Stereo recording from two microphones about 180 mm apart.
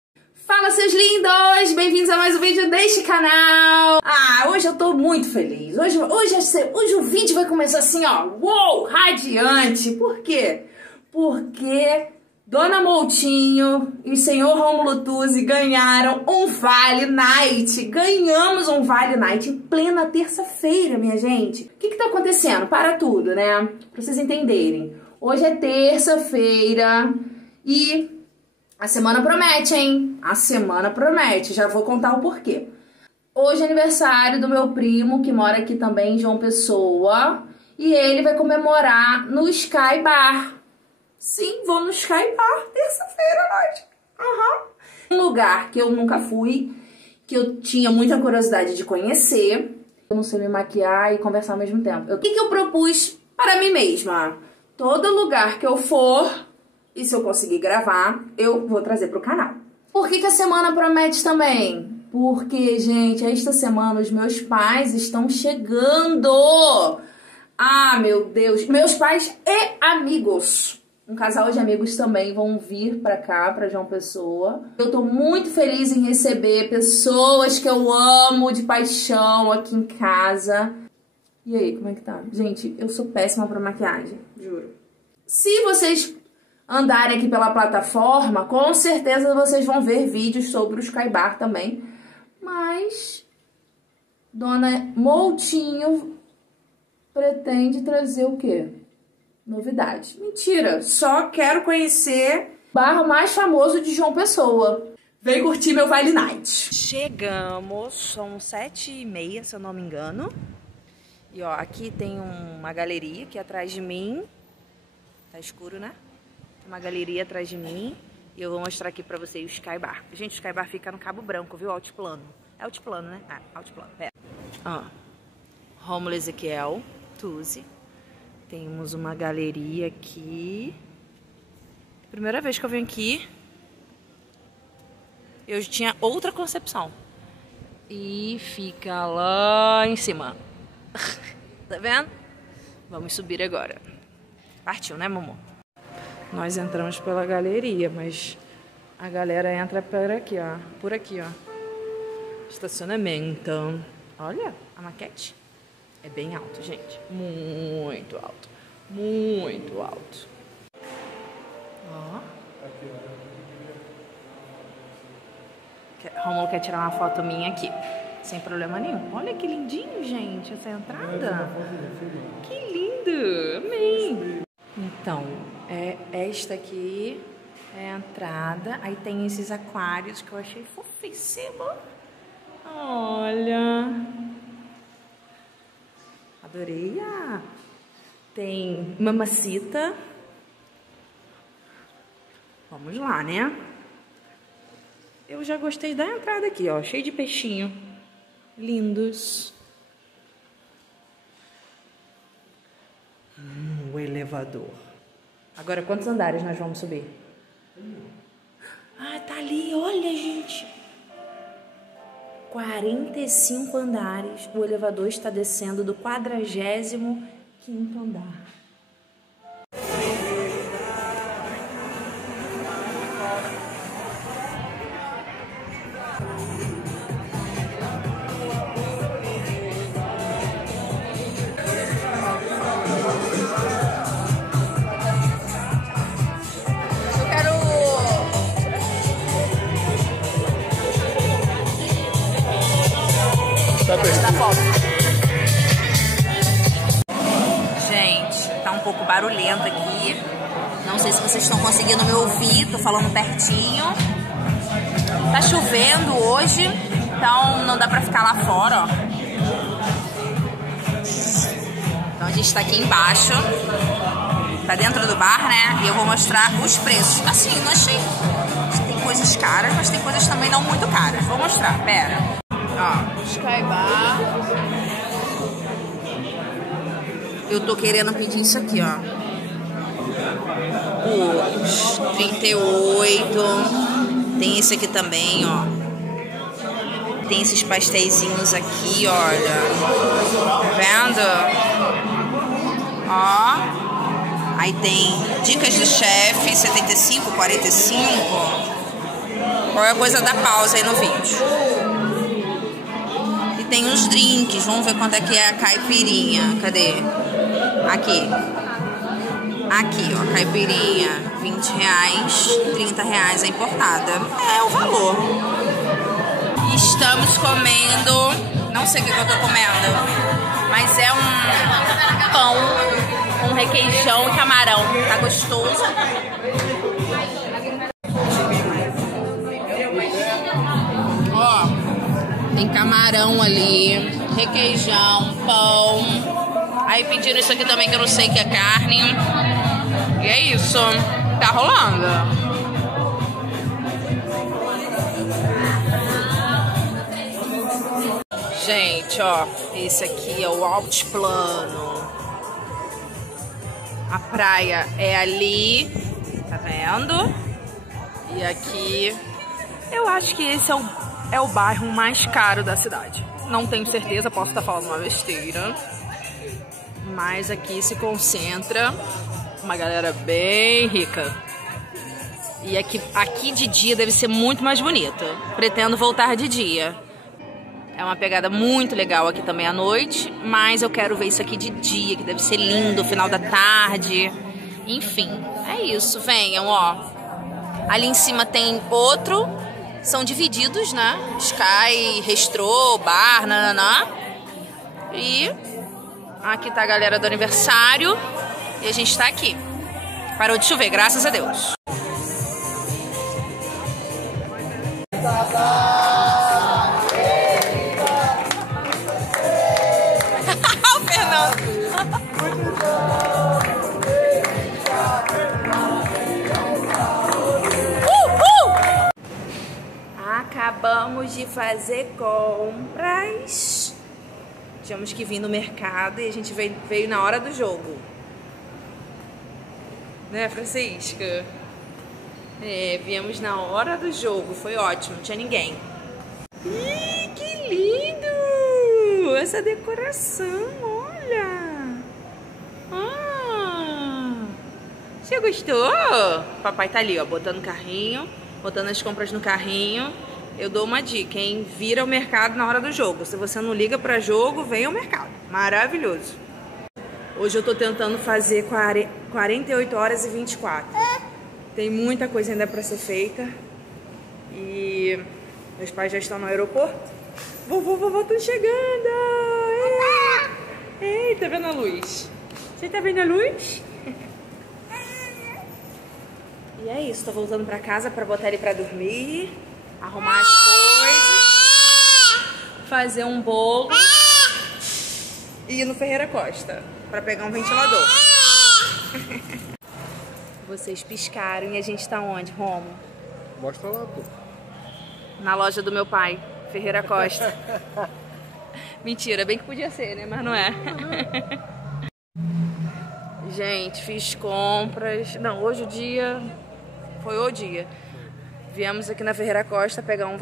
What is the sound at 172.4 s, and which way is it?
A woman's voice, 5° left (ahead or behind).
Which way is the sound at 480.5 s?
30° left (ahead or behind).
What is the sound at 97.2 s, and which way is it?
A woman's voice, 15° left (ahead or behind).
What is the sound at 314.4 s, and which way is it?
A woman's voice, centre (ahead or behind).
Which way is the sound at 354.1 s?
5° right (ahead or behind).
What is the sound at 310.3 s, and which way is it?
A woman's voice, centre (ahead or behind).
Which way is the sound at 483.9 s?
20° left (ahead or behind).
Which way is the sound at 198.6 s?
20° right (ahead or behind).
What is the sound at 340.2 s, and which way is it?
A woman's voice, 5° left (ahead or behind).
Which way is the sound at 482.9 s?
Centre (ahead or behind).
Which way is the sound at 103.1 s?
20° left (ahead or behind).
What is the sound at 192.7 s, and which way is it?
Speech, 5° left (ahead or behind).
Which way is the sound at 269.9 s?
15° left (ahead or behind).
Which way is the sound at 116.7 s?
Centre (ahead or behind).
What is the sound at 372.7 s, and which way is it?
Speech, 10° left (ahead or behind).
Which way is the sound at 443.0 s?
Centre (ahead or behind).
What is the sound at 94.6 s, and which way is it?
A woman's voice, 15° left (ahead or behind).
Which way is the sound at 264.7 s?
15° left (ahead or behind).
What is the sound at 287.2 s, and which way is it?
Speech, 5° left (ahead or behind).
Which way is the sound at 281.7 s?
Centre (ahead or behind).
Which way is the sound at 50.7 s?
20° left (ahead or behind).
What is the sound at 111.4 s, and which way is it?
Speech, centre (ahead or behind).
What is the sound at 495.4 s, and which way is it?
Speech, 5° right (ahead or behind).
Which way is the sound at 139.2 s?
Centre (ahead or behind).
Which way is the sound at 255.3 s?
5° left (ahead or behind).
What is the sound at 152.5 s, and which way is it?
Speech, 5° left (ahead or behind).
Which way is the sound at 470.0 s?
15° left (ahead or behind).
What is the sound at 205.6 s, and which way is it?
Speech, 5° right (ahead or behind).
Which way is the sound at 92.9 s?
15° left (ahead or behind).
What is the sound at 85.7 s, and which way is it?
A woman's voice, 5° left (ahead or behind).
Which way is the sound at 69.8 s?
10° left (ahead or behind).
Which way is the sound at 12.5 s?
10° left (ahead or behind).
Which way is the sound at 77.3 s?
20° left (ahead or behind).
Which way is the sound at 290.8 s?
5° left (ahead or behind).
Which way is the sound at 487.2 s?
Centre (ahead or behind).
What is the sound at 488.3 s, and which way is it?
Baby cry, 25° left (ahead or behind).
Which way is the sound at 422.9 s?
Centre (ahead or behind).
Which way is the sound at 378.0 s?
Centre (ahead or behind).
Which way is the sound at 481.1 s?
30° left (ahead or behind).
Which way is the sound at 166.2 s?
5° left (ahead or behind).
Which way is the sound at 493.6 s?
20° left (ahead or behind).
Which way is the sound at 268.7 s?
15° left (ahead or behind).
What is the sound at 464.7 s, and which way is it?
A woman's voice, centre (ahead or behind).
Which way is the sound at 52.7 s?
10° left (ahead or behind).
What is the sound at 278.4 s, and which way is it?
Speech, 20° left (ahead or behind).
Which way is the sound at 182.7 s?
Centre (ahead or behind).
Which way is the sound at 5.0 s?
10° left (ahead or behind).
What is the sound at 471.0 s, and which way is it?
A woman's voice, 5° right (ahead or behind).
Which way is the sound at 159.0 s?
5° right (ahead or behind).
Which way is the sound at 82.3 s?
15° left (ahead or behind).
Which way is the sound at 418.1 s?
Centre (ahead or behind).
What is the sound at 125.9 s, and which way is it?
A woman's voice, 5° left (ahead or behind).